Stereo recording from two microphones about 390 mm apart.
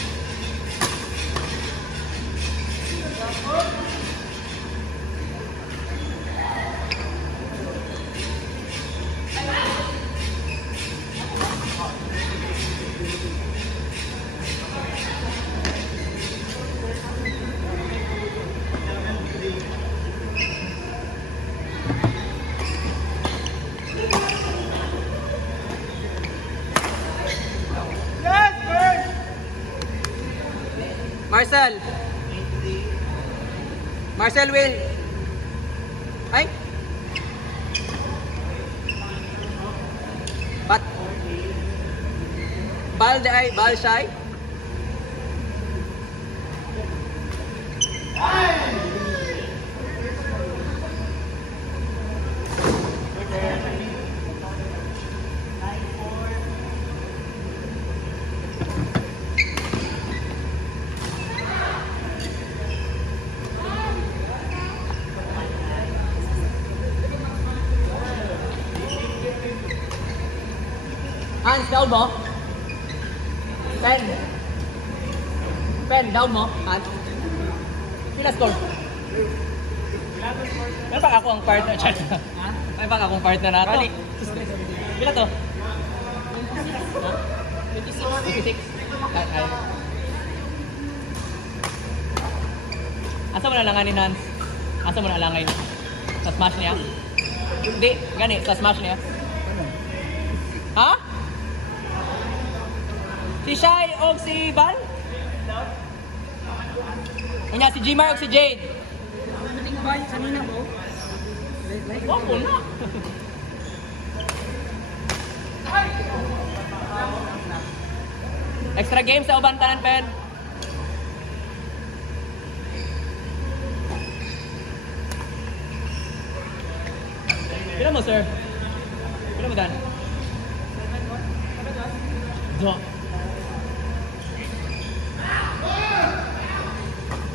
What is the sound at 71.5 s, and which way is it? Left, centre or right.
Speech, centre.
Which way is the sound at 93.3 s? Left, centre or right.
Centre.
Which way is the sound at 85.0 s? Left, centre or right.
Centre.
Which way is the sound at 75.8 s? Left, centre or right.
Centre.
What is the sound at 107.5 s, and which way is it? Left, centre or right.
A woman's voice, centre.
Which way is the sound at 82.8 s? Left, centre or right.
Centre.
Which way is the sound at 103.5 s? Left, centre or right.
Centre.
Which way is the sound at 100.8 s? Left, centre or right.
Centre.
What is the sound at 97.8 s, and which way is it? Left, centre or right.
A woman's voice, centre.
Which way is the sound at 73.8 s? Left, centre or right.
Centre.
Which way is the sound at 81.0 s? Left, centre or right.
Centre.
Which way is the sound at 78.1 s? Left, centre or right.
Centre.